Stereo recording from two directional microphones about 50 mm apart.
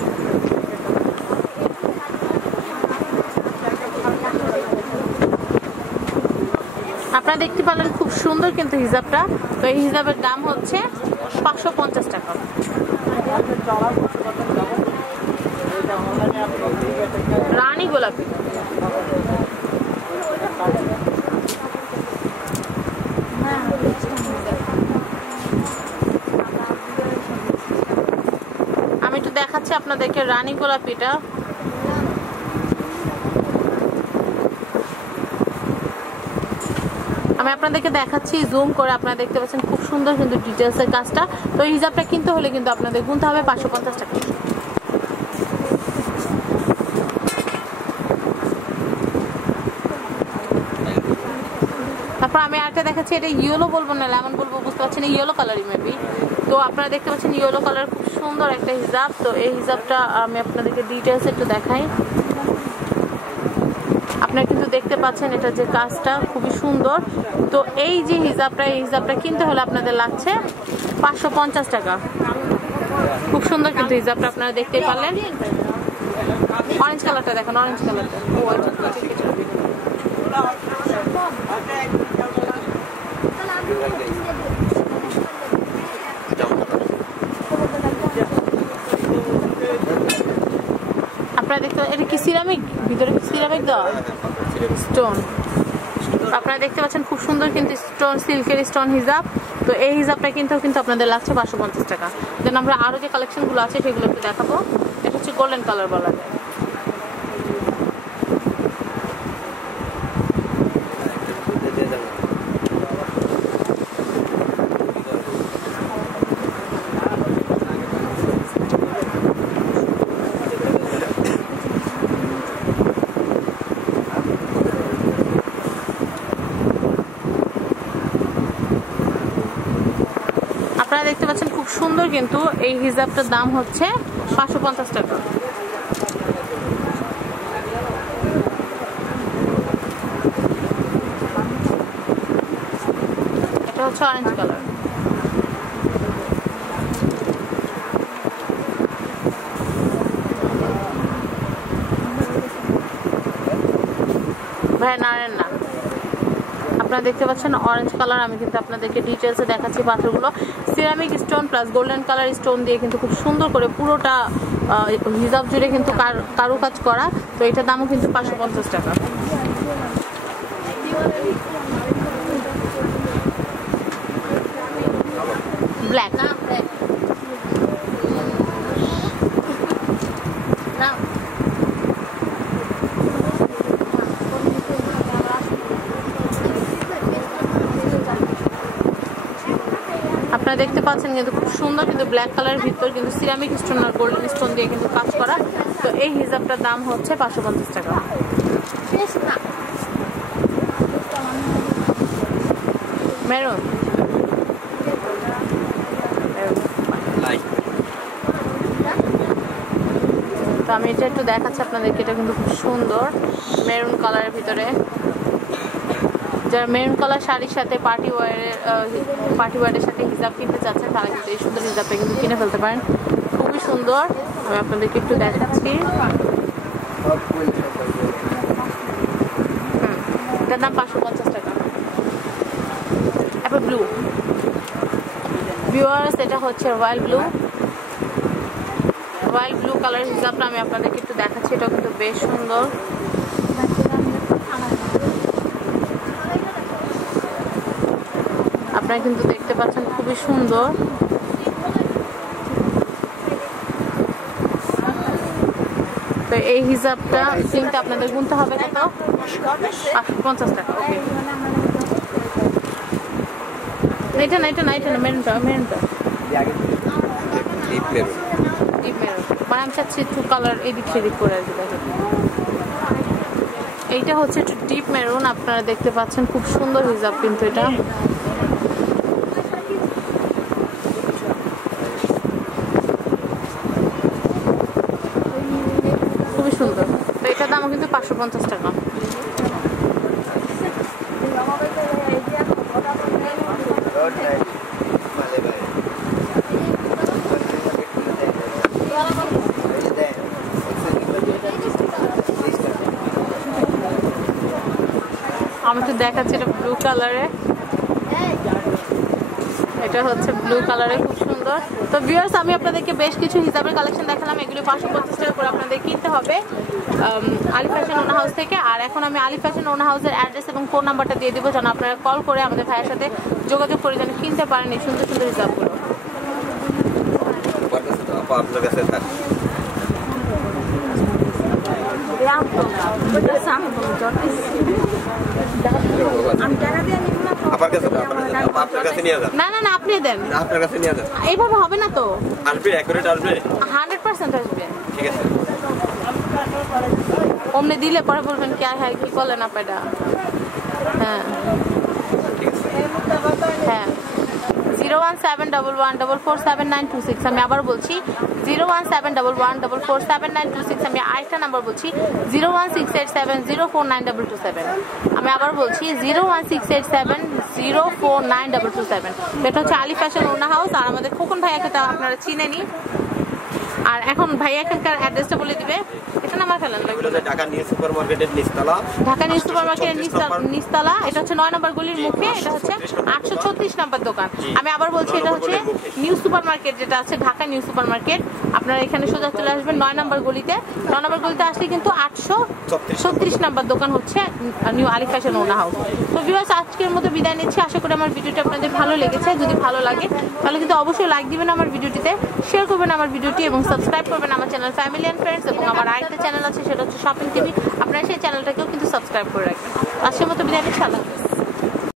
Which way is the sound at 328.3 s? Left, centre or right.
Centre.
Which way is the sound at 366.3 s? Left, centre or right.
Right.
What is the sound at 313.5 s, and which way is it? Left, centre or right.
A woman's voice, right.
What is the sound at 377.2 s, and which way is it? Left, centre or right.
Speech, centre.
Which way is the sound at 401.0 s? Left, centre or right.
Right.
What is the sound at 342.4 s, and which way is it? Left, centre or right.
Speech, centre.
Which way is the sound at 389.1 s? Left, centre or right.
Right.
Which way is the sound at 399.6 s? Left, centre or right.
Centre.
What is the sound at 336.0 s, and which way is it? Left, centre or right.
Speech, centre.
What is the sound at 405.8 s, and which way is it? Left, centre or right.
A woman's voice, right.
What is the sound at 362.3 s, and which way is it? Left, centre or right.
A woman's voice, right.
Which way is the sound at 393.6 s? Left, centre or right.
Right.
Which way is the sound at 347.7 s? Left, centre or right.
Right.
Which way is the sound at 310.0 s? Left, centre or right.
Right.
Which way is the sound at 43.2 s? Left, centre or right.
Right.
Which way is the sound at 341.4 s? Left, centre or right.
Right.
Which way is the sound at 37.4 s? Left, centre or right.
Right.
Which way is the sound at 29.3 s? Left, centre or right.
Right.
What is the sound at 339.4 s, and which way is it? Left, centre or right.
Speech, right.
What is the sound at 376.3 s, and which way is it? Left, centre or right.
A woman's voice, right.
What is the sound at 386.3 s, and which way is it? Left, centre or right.
A woman's voice, right.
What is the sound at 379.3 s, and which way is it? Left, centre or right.
Speech, centre.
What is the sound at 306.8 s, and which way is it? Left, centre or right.
A woman's voice, right.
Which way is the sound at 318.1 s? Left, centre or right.
Right.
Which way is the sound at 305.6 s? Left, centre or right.
Right.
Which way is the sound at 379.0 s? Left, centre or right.
Right.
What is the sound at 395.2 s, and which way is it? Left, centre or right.
A woman's voice, centre.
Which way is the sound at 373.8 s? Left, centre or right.
Right.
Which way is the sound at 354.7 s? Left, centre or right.
Right.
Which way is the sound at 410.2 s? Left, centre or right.
Centre.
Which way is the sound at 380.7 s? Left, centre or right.
Right.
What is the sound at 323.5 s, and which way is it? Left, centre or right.
Speech, right.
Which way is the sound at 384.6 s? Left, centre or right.
Centre.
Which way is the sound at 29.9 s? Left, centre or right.
Centre.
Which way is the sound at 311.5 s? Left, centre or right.
Right.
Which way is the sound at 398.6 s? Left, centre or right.
Centre.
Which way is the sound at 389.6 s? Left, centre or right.
Right.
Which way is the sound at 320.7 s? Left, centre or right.
Centre.